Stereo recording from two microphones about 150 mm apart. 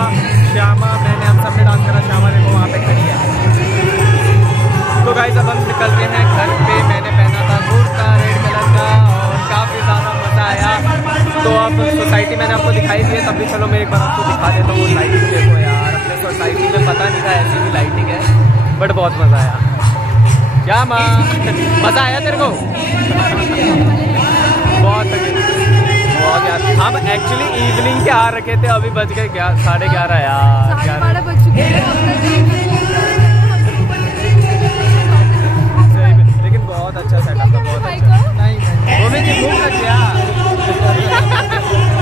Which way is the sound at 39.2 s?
55° left (ahead or behind).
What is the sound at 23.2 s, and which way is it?
Music, 90° left.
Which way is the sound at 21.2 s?
70° left (ahead or behind).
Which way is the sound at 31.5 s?
75° left (ahead or behind).